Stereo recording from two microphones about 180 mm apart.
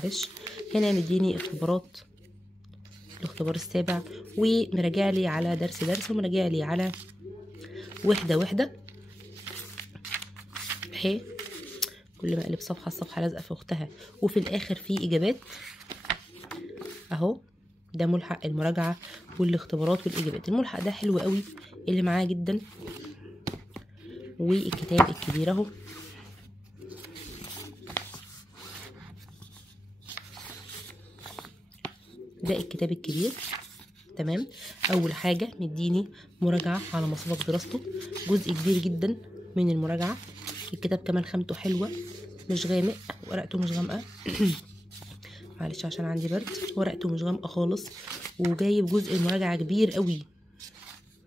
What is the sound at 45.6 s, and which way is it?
Speech, centre (ahead or behind).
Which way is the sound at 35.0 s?
Centre (ahead or behind).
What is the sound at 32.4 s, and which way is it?
Speech, centre (ahead or behind).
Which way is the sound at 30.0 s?
10° right (ahead or behind).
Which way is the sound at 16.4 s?
5° left (ahead or behind).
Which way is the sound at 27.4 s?
15° left (ahead or behind).